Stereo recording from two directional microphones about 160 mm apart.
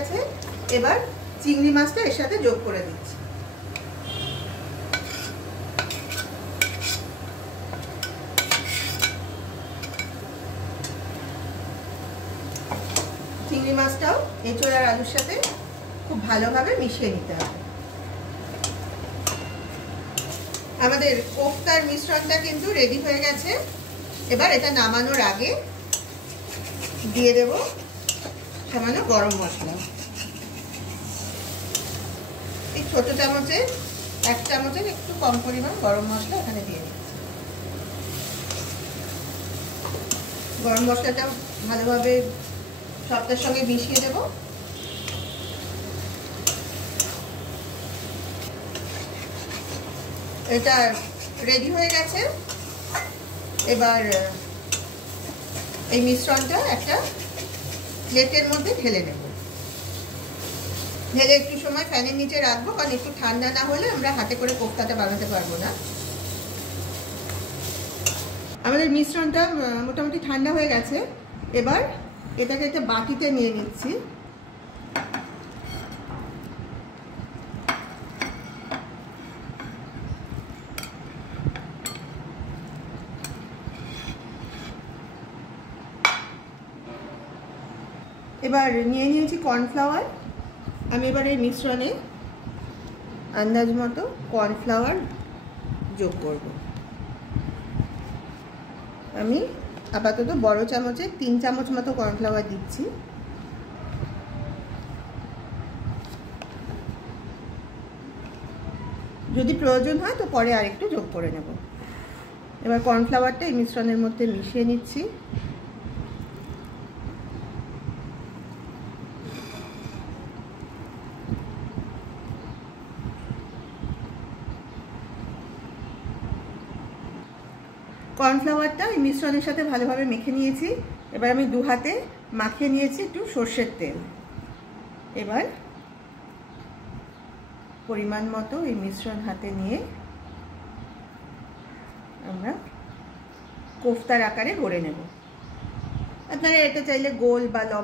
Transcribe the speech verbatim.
এবার চিংড়ি মাছটা এর সাথে যোগ করে দিচ্ছি। চিংড়ি মাছটাও এঁচোড় আর আলুর সাথে খুব ভালোভাবে মিশিয়ে নিতে হবে। আমাদের কোফতার মিশ্রণটা কিন্তু রেডি হয়ে গেছে। এবার এটা নামানোর আগে দিয়ে দেব সামান্য গরম মশলা। এই ছোট চামচে এক চামচের একটু কম পরিমাণ গরম মশলা এখানে দিয়ে দিচ্ছি। গরম মশলাটা ভালোভাবে সবটার সঙ্গে মিশিয়ে দেব। এটা রেডি হয়ে গেছে। এবার এই মিশ্রণটা একটা প্লেটের মধ্যে ঢেলে নেব। ঢেলে একটু সময় ফ্যানের নিচে রাখবো, কারণ একটু ঠান্ডা না হলে আমরা হাতে করে কোফতাটা বানাতে পারবো না। আমাদের মিশ্রণটা মোটামুটি ঠান্ডা হয়ে গেছে। এবার এটাকে একটা বাটিতে নিয়ে নিচ্ছি। এবার নিয়ে নিয়েছি কর্নফ্লাওয়ার। আমি এবার এই মিশ্রণে আন্দাজ মতো কর্নফ্লাওয়ার যোগ করব। আমি আপাতত বড় চামচে তিন চামচ মতো কর্নফ্লাওয়ার দিচ্ছি। যদি প্রয়োজন হয় তো পরে আরেকটু যোগ করে নেব। এবার কর্নফ্লাওয়ারটা এই মিশ্রণের মধ্যে মিশিয়ে নিচ্ছি। কর্নফ্লাওয়ারটা এই মিশ্রণের সাথে ভালোভাবে মেখে নিয়েছি। এবার আমি দু হাতে মাখিয়ে নিয়েছি একটু সর্ষের তেল। এবার পরিমাণ মতো এই মিশ্রণ হাতে নিয়ে আমরা কোফতার আকারে গড়ে নেব। আপনারা এটা চাইলে গোল বা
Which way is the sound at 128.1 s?
10° left (ahead or behind).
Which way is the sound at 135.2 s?
10° left (ahead or behind).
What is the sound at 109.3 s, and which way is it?
A woman's voice, 25° left (ahead or behind).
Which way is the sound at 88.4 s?
15° left (ahead or behind).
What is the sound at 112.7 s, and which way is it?
A woman's voice, 15° left (ahead or behind).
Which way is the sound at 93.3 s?
25° left (ahead or behind).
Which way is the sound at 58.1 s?
70° left (ahead or behind).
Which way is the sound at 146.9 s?
20° left (ahead or behind).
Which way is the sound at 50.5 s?
70° left (ahead or behind).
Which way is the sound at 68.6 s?
35° left (ahead or behind).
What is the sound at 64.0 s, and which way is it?
Speech, 70° left (ahead or behind).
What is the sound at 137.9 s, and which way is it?
A woman's voice, 15° left (ahead or behind).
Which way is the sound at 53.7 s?
70° left (ahead or behind).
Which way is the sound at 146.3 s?
30° left (ahead or behind).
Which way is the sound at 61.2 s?
65° left (ahead or behind).